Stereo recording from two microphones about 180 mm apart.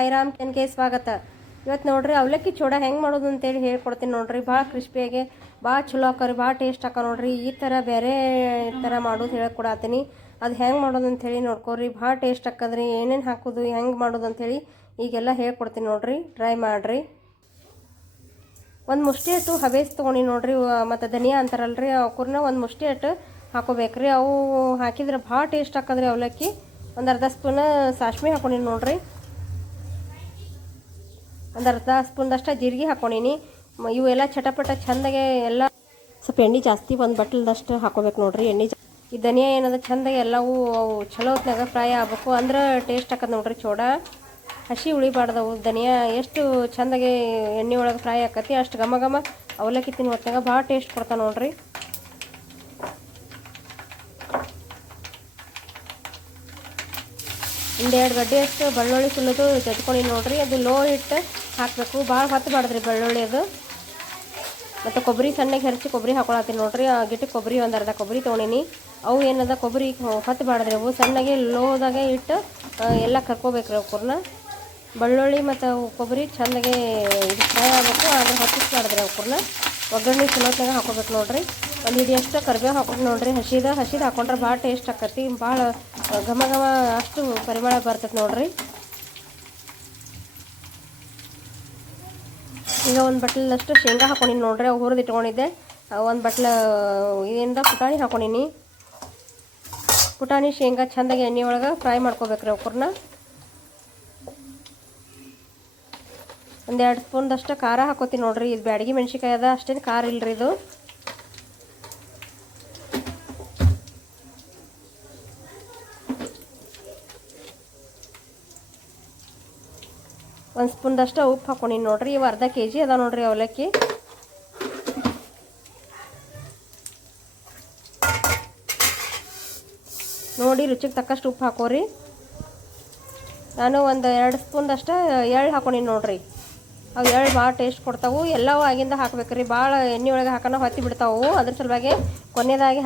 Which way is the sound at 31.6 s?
5° left (ahead or behind).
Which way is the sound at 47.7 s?
Centre (ahead or behind).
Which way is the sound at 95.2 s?
5° left (ahead or behind).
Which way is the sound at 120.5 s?
5° left (ahead or behind).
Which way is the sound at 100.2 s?
5° left (ahead or behind).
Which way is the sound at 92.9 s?
Centre (ahead or behind).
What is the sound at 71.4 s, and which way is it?
Speech, centre (ahead or behind).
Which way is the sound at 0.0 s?
10° left (ahead or behind).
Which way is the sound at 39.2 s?
Centre (ahead or behind).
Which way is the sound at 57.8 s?
Centre (ahead or behind).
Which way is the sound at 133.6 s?
Centre (ahead or behind).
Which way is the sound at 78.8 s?
Centre (ahead or behind).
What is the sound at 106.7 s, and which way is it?
A woman's voice, 5° left (ahead or behind).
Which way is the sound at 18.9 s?
5° left (ahead or behind).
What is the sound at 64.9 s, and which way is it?
Speech, centre (ahead or behind).